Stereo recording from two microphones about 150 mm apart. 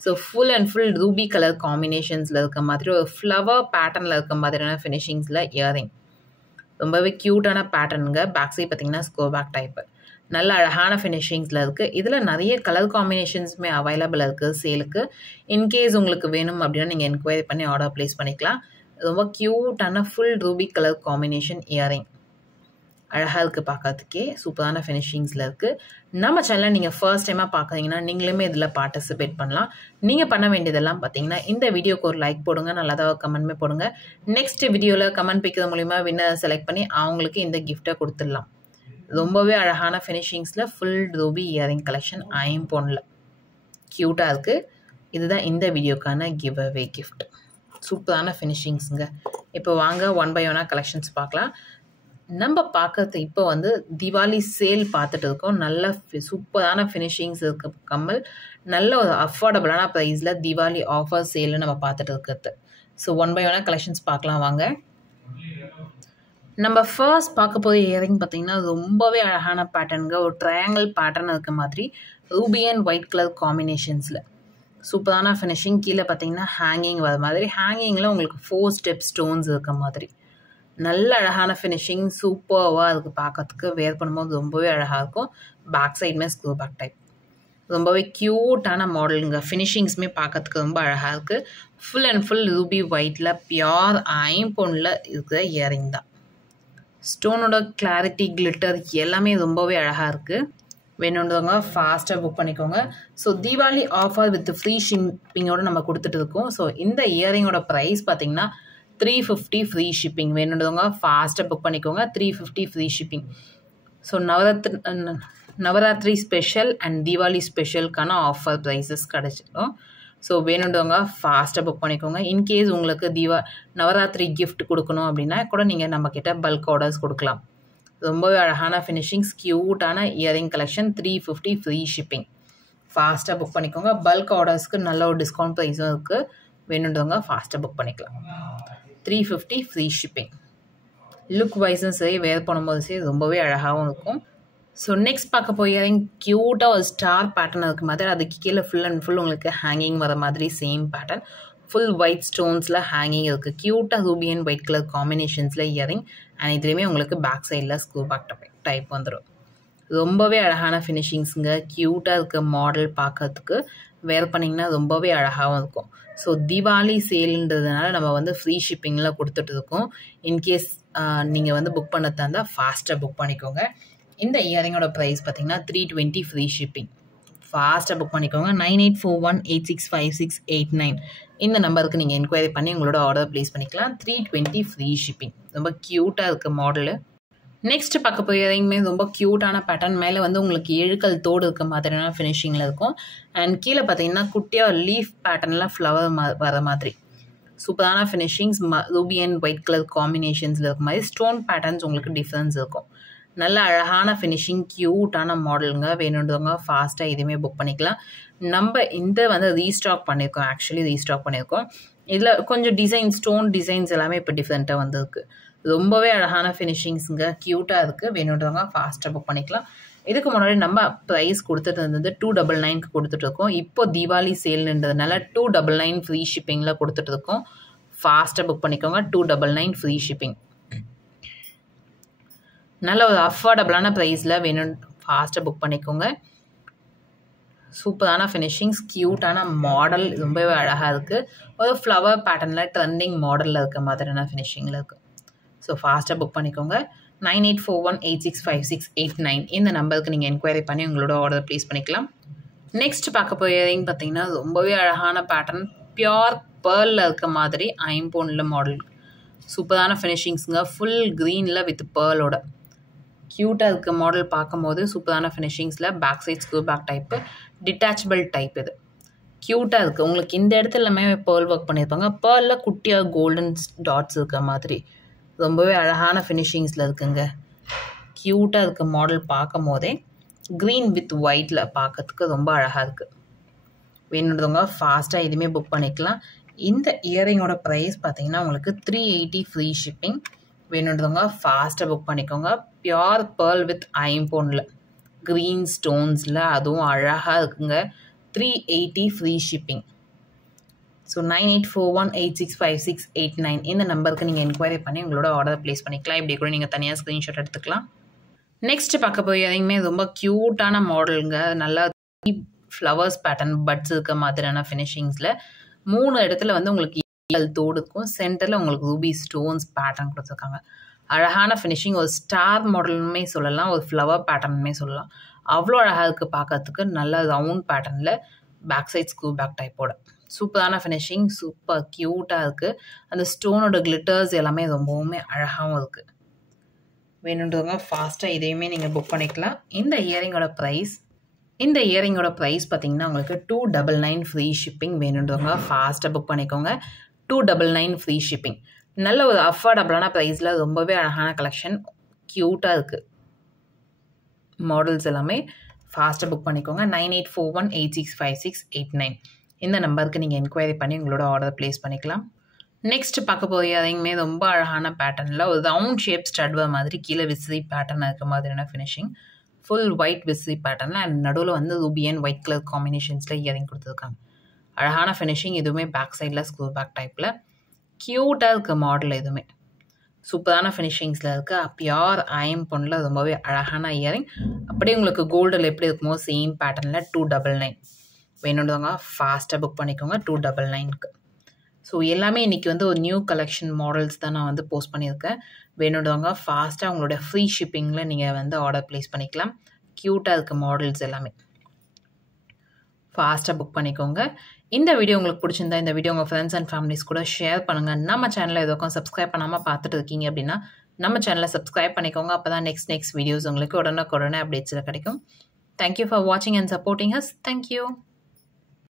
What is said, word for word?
So full and full ruby color combinations la irukka madri or flower pattern la irukka madriyana finishings la earring. ரொம்பவே கியூட்டான பேட்டர்னுங்க. Back side பார்த்தீங்கன்னா ஸ்கோ back type. நல்ல அழகான ஃபினிஷிங்ஸில் இருக்குது. இதில் நிறைய colour காம்பினேஷன்ஸுமே available இருக்குது சேலுக்கு. இன்கேஸ் உங்களுக்கு வேணும் அப்படின்னா நீங்கள் என்கொயரி பண்ணி ஆர்டர் ப்ளேஸ் பண்ணிக்கலாம். ரொம்ப க்யூட்டான full Ruby colour combination earring. அழகாக இருக்குது பார்க்கறதுக்கே. சூப்பரான ஃபினிஷிங்ஸில் இருக்குது. நம்ம சேனலை நீங்கள் ஃபர்ஸ்ட் டைமாக பார்க்குறீங்கன்னா நீங்களுமே இதில் பார்ட்டிசிபேட் பண்ணலாம். நீங்கள் பண்ண வேண்டியதெல்லாம் பார்த்தீங்கன்னா இந்த வீடியோக்கு ஒரு லைக் போடுங்க, நல்லதாக கமெண்ட்மே போடுங்க. நெக்ஸ்ட் வீடியோவில் கமெண்ட் பிக்கிறது மூலிமா வின்னர் செலக்ட் பண்ணி அவங்களுக்கு இந்த கிஃப்ட்டை கொடுத்துடலாம். ரொம்பவே அழகான ஃபினிஷிங்ஸில் ஃபுல் ரூபி இயரிங் கலெக்ஷன் ஐம்பொன்னில் க்யூட்டாக இருக்குது. இதுதான் இந்த வீடியோக்கான கிவ் அவே கிஃப்ட். சூப்பரான ஃபினிஷிங்ஸுங்க. இப்போ வாங்க ஒன் பை ஒன்னாக கலெக்ஷன்ஸ் பார்க்கலாம். நம்ம பார்க்கறது இப்போ வந்து தீபாவளி சேல் பார்த்துட்டு இருக்கோம். நல்ல சூப்பரான ஃபினிஷிங்ஸ் இருக்க கம்மல் நல்ல ஒரு அஃபோர்டபுளான ப்ரைஸில் தீபாவளி ஆஃபர் சேல்னு நம்ம பார்த்துட்டு இருக்கிறது. ஸோ ஒன் பை ஒன்னாக கலெக்ஷன்ஸ் பார்க்கலாம் வாங்க. நம்ம ஃபர்ஸ்ட் பார்க்க போகிற இயரிங் பார்த்தீங்கன்னா ரொம்பவே அழகான பேட்டர்னுங்க. ஒரு ட்ரையாங்கிள் பேட்டர்ன் இருக்க மாதிரி ரூபி அண்ட் ஒயிட் கலர் காம்பினேஷன்ஸில் சூப்பரான ஃபினிஷிங். கீழே பார்த்தீங்கன்னா ஹேங்கிங் வர மாதிரி, ஹேங்கிங்கில் உங்களுக்கு ஃபோர் ஸ்டெப் ஸ்டோன்ஸ் இருக்க மாதிரி நல்ல அழகான ஃபினிஷிங். சூப்பராக இருக்குது பார்க்கறதுக்கு. வேர் பண்ணும்போது ரொம்பவே அழகாக இருக்கும். பேக் சைடுமே ஸ்க்ரூ பேக் டைப். ரொம்பவே க்யூட்டான மாடலுங்க. ஃபினிஷிங்ஸுமே பார்க்கறதுக்கு ரொம்ப அழகாக இருக்குது. ஃபுல் அண்ட் ஃபுல் ரூபி ஒயிட்டில் பியோர் ஐம்பொன்னில் இருக்கிற இயரிங் தான். ஸ்டோனோட கிளாரிட்டி, கிளிட்டர் எல்லாமே ரொம்பவே அழகாக இருக்குது. வேணுன்றவங்க ஃபாஸ்ட்டாக புக் பண்ணிக்கோங்க. So Deepavali offer with free ஷிப்பிங்கோடு நம்ம கொடுத்துட்டு இருக்கோம். ஸோ இந்த இயரிங்கோட ப்ரைஸ் பார்த்தீங்கன்னா த்ரீ ஃபிஃப்டி ஃப்ரீ ஷிப்பிங். வேணுன்றவங்க ஃபாஸ்ட்டாக புக் பண்ணிக்கோங்க. Three fifty free shipping. So Navaratri Navaratri special and Deepavali ஸ்பெஷலுக்கான offer prices கிடச்சிடும். ஸோ வேணுன்றவங்க ஃபாஸ்ட்டாக புக் பண்ணிக்கோங்க. இன்கேஸ் உங்களுக்கு தீபா நவராத்திரி கிஃப்ட் கொடுக்கணும் அப்படின்னா கூட நீங்கள் நம்மக்கிட்ட பல்க் ஆர்டர்ஸ் கொடுக்கலாம். ரொம்பவே அழகான ஃபினிஷிங்ஸ், க்யூட்டான earring collection. Three fifty free shipping. ஃபாஸ்ட்டாக புக் பண்ணிக்கோங்க. பல்க் ஆர்டர்ஸ்க்கு நல்ல ஒரு டிஸ்கவுண்ட் ப்ரைஸும் இருக்குது. வேணுன்றவங்க ஃபாஸ்ட்டாக புக் பண்ணிக்கலாம். Three fifty free shipping. Look வைஸும் சரி, வேர் பண்ணும்போது சரி ரொம்பவே அழகாகவும் இருக்கும். ஸோ நெக்ஸ்ட் பார்க்க போய் க்யூட்டாக ஒரு ஸ்டார் பேட்டர்ன் இருக்குது மாதிரி. அதுக்கு கீழே ஃபுல் அண்ட் ஃபுல் உங்களுக்கு ஹேங்கிங் வர மாதிரி same pattern. Full white ஸ்டோன்ஸில் hanging இருக்குது. க்யூட்டாக Ruby and white colour காம்பினேஷன்ஸில் earring. And இதுலேயுமே உங்களுக்கு பேக் சைடில் ஸ்க்ரூ பேக் டைப் வந்துடும். ரொம்பவே அழகான ஃபினிஷிங்ஸுங்க. க்யூட்டாக இருக்க மாடல் பார்க்கறதுக்கு. வேர் பண்ணிங்கன்னா ரொம்பவே அழகாகவும் இருக்கும். ஸோ தீபாவளி சேல்ன்றதுனால நம்ம வந்து ஃப்ரீ ஷிப்பிங்கில் கொடுத்துட்டு இருக்கோம். இன்கேஸ் நீங்கள் வந்து புக் பண்ண தந்தால் ஃபாஸ்ட்டாக புக் பண்ணிக்கோங்க. இந்த இயரிங்கோட ப்ரைஸ் பார்த்தீங்கன்னா த்ரீ டுவெண்ட்டி ஃப்ரீ ஷிப்பிங். ஃபாஸ்ட்டாக புக் பண்ணிக்கோங்க. Nine eight four one eight six five six eight nine இந்த நம்பருக்கு நீங்கள் என்கொயரி பண்ணி உங்களோட ஆர்டர் ப்ளேஸ் பண்ணிக்கலாம். Three twenty free shipping. ரொம்ப க்யூட்டாக இருக்குது மாடலு. நெக்ஸ்ட் பார்க்க போய் இயரிங்குமே ரொம்ப க்யூட்டான பேட்டர்ன். மேலே வந்து உங்களுக்கு ஏழுக்கல் தோடு இருக்க மாதிரியான ஃபினிஷிங்கில் இருக்கும். அண்ட் கீழே பார்த்தீங்கன்னா குட்டியாக லீஃப் பேட்டர்னில் ஃப்ளவர் மா வர மாதிரி சூப்பரான ஃபினிஷிங்ஸ். ம ரூபி அண்ட் ஒயிட் கலர் காம்பினேஷன்ஸில் இருக்க மாதிரி ஸ்டோன் பேட்டர்ன்ஸ் உங்களுக்கு டிஃப்ரென்ஸ் இருக்கும். நல்ல அழகான ஃபினிஷிங், க்யூட்டான மாடலுங்க. வேணுன்றவங்க ஃபாஸ்ட்டாக இதுவுமே புக் பண்ணிக்கலாம். நம்ம இந்த வந்து ரீஸ்டாக் பண்ணியிருக்கோம். ஆக்சுவலி ரீஸ்டாக் பண்ணியிருக்கோம். இதில் கொஞ்சம் டிசைன், ஸ்டோன் டிசைன்ஸ் எல்லாமே இப்போ டிஃப்ரெண்ட்டாக வந்திருக்கு. ரொம்பவே அழகான ஃபினிஷிங்ஸுங்க. க்யூட்டாக இருக்குது. வேணுன்றவங்க ஃபாஸ்ட்டாக புக் பண்ணிக்கலாம். இதுக்கு முன்னாடி நம்ம ப்ரைஸ் கொடுத்துட்டு இருந்தது டூ டபுள் நைனுக்கு கொடுத்துட்ருக்கோம். இப்போ Deepavali சேல்ன்றதுனால two double nine free ஷிப்பிங்கில் கொடுத்துட்ருக்கோம். ஃபாஸ்ட்டாக புக் பண்ணிக்கோங்க. Two double nine free shipping. நல்ல ஒரு அஃபோர்டபுளான ப்ரைஸில் வேணும், ஃபாஸ்ட்டாக புக் பண்ணிக்கோங்க. சூப்பரான ஃபினிஷிங்ஸ், க்யூட்டான மாடல், ரொம்பவே அழகாக இருக்குது. ஒரு ஃப்ளவர் பேட்டர்னில் ட்ரெண்டிங் மாடலில் இருக்க மாதிரியான ஃபினிஷிங்கில் இருக்குது. ஸோ ஃபாஸ்ட்டாக புக் பண்ணிக்கோங்க. Nine eight four one eight six five six eight nine இந்த நம்பருக்கு நீங்கள் என்கொயரி பண்ணி உங்களோட ஆர்டர் ப்ளேஸ் பண்ணிக்கலாம். நெக்ஸ்ட் பார்க்க போய் இயரிங் பார்த்தீங்கன்னா ரொம்பவே அழகான பேட்டர்ன், பியோர் பேர்லில் இருக்க மாதிரி ஐம்பொன்னில் மாடல். சூப்பரான ஃபினிஷிங்ஸுங்க, ஃபுல் க்ரீனில் வித் பேர்லோட க்யூட்டாக இருக்க மாடல். பார்க்கும்போது சூப்பரான ஃபினிஷிங்ஸில் back side screw back type, detachable type. இது க்யூட்டாக இருக்குது. உங்களுக்கு இந்த இடத்துல எல்லாமே பேர்ல் ஒர்க் பண்ணியிருப்பாங்க. பேர்லில் குட்டியாக கோல்டன் டாட்ஸ் இருக்க மாதிரி ரொம்பவே அழகான ஃபினிஷிங்ஸில் இருக்குங்க. க்யூட்டாக இருக்க மாடல். பார்க்கும் போதே க்ரீன் வித் ஒயிட்டில் பார்க்கறதுக்கு ரொம்ப அழகாக இருக்குது. வேணுன்றவங்க ஃபாஸ்ட்டாக எதுவுமே புக் பண்ணிக்கலாம். இந்த இயரிங்கோட ப்ரைஸ் பார்த்தீங்கன்னா உங்களுக்கு த்ரீ எயிட்டி ஃப்ரீ ஷிப்பிங். வேணுன்றவங்க ஃபாஸ்ட்டாக புக் பண்ணிக்கோங்க. பியோர் பேர்ல் வித் ஐம்பொன்னில் க்ரீன் ஸ்டோன்ஸில், அதுவும் அழகாக இருக்குங்க. Three eighty free shipping. So nine eight four one eight six five six eight nine இந்த நம்பருக்கு நீங்கள் என்கொயரி பண்ணி உங்களோட ஆர்டர் ப்ளேஸ் பண்ணிக்கலாம். இப்படி கூட நீங்கள் தனியாக ஸ்க்ரீன்ஷாட் எடுத்துக்கலாம். நெக்ஸ்ட் பார்க்க போய் இயரிங்குமே ரொம்ப க்யூட்டான மாடலுங்க. நல்லா ஃப்ளவர்ஸ் பேட்டர்ன் பட்ஸ் இருக்க மாதிரியான ஃபினிஷிங்ஸில் மூணு இடத்துல வந்து உங்களுக்கு தோடு இருக்கும். சென்டரில் உங்களுக்கு ரூபி ஸ்டோன்ஸ் பேட்டர்ன் கொடுத்துருக்காங்க. அழகான ஃபினிஷிங், ஒரு ஸ்டார் மாடலுமே சொல்லலாம், ஒரு ஃப்ளவர் பேட்டர்னுமே சொல்லலாம். அவ்வளோ அழகாக இருக்குது பார்க்கறதுக்கு. நல்ல ரவுண்ட் பேட்டர்னில் பேக் சைட் ஸ்க்ரூ பேக் டைப்போட சூப்பரான ஃபினிஷிங், சூப்பர் க்யூட்டாக இருக்குது. அந்த ஸ்டோனோட கிளிட்டர்ஸ் எல்லாமே ரொம்பவுமே அழகாகவும் இருக்குது. வேணுன்றவங்க ஃபாஸ்ட்டாக இதையுமே நீங்கள் புக் பண்ணிக்கலாம். இந்த இயரிங்கோட ப்ரைஸ் இந்த இயரிங்கோட ப்ரைஸ் பார்த்தீங்கன்னா உங்களுக்கு two double nine free shipping. வேணுன்றவங்க ஃபாஸ்ட்டாக புக் பண்ணிக்கோங்க. Two double nine free shipping. நல்ல ஒரு அஃபோர்டபுளான ப்ரைஸில் ரொம்பவே அழகான கலெக்ஷன், க்யூட்டாக இருக்குது மாடல்ஸ் எல்லாமே. ஃபாஸ்ட்டாக புக் பண்ணிக்கோங்க. Nine eight four one eight six five six eight nine இந்த நம்பருக்கு நீங்கள் என்கொயரி பண்ணி உங்களோட ஆர்டர் ப்ளேஸ் பண்ணிக்கலாம். நெக்ஸ்ட் பார்க்க போய் இயரிங்குமே ரொம்ப அழகான பேட்டர்னில் ஒரு ரவுண்ட் ஷேப் ஸ்டட்வ மாதிரி கீழே விசிறி பேட்டர்ன் இருக்க மாதிரியான ஃபினிஷிங். ஃபுல் ஒயிட் விசிறி பேட்டர்னில் அண்ட் நடுவில் வந்து Ruby and white colour காம்பினேஷன்ஸில் earring கொடுத்துருக்காங்க. அழகான ஃபினிஷிங். இதுவுமே பேக் சைடில் ஸ்க்ரூ பேக் டைப்பில் க்யூட்டாக இருக்க மாடல். எதுவுமே சூப்பரான ஃபினிஷிங்ஸில் இருக்குது. பியோர் ஐம்பொன்னில் ரொம்பவே அழகான இயரிங். அப்படியே உங்களுக்கு கோல்டில் எப்படி இருக்குமோ சேம் பேட்டர்னில் டூ டபுள் நைன் வேணுன்றவங்க ஃபாஸ்ட்டாக புக் பண்ணிக்கோங்க. டூ டபுள் நைனுக்கு. ஸோ எல்லாமே இன்றைக்கி வந்து ஒரு நியூ கலெக்ஷன் மாடல்ஸ் தான் நான் வந்து போஸ்ட் பண்ணியிருக்கேன். வேணுன்றவங்க ஃபாஸ்ட்டாக உங்களோட ஃப்ரீ ஷிப்பிங்கில் நீங்கள் வந்து ஆர்டர் ப்ளேஸ் பண்ணிக்கலாம். க்யூட்டாக இருக்க மாடல்ஸ் எல்லாமே ஃபாஸ்ட்டாக புக் பண்ணிக்கோங்க. இந்த வீடியோ உங்களுக்கு பிடிச்சிருந்தா இந்த வீடியோ உங்கள் ஃப்ரெண்ட்ஸ் அண்ட் ஃபேமிலிஸ் கூட ஷேர் பண்ணுங்கள். நம்ம சேனலில் எதுக்கும் சப்ஸ்கிரைப் பண்ணாமல் பார்த்துட்டு இருக்கீங்க அப்படின்னா நம்ம சேனலை சப்ஸ்கிரைப் பண்ணிக்கோங்க. அப்போ தான் நெக்ஸ்ட் நெக்ஸ்ட் வீடியோஸ் உங்களுக்கு உடனே உடனே அப்டேட்ஸில் கிடைக்கும். தேங்க்யூ ஃபார் வாட்சிங் அண்ட் சப்போர்ட்டிங் அஸ். தேங்க்யூ.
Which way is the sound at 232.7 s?
10° left (ahead or behind).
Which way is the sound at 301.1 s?
20° left (ahead or behind).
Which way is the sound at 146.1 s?
40° left (ahead or behind).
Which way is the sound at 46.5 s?
15° left (ahead or behind).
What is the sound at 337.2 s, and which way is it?
Speech, 10° right (ahead or behind).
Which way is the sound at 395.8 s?
5° left (ahead or behind).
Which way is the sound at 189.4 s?
30° left (ahead or behind).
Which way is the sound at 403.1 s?
10° left (ahead or behind).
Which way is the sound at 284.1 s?
15° left (ahead or behind).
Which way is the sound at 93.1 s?
10° left (ahead or behind).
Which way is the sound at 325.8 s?
5° left (ahead or behind).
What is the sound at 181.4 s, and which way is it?
Speech, 25° left (ahead or behind).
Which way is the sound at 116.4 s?
10° left (ahead or behind).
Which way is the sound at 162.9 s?
10° left (ahead or behind).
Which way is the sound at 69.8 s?
20° left (ahead or behind).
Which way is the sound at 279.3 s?
45° left (ahead or behind).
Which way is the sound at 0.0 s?
10° left (ahead or behind).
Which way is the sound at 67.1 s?
20° left (ahead or behind).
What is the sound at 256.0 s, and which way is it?
Speech, centre (ahead or behind).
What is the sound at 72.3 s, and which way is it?
Speech, 25° left (ahead or behind).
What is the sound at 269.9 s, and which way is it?
Speech, 30° left (ahead or behind).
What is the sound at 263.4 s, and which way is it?
Speech, 20° right (ahead or behind).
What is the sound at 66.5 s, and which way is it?
A woman's voice, 5° left (ahead or behind).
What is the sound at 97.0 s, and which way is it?
Speech, 5° left (ahead or behind).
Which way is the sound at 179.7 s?
45° left (ahead or behind).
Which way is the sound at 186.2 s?
Centre (ahead or behind).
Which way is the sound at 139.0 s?
10° left (ahead or behind).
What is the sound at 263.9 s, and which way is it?
Speech, centre (ahead or behind).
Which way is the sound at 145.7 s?
25° left (ahead or behind).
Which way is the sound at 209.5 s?
15° left (ahead or behind).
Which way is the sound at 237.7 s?
10° left (ahead or behind).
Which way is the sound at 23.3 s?
15° left (ahead or behind).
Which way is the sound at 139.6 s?
15° left (ahead or behind).